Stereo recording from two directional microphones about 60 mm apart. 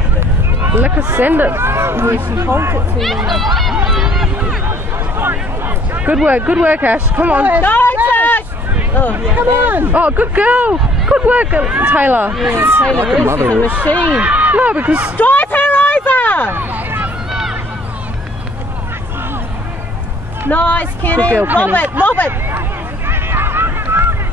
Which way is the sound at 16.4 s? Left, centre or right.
Right.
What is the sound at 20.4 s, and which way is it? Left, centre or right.
A woman's voice, left.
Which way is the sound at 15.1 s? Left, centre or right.
Left.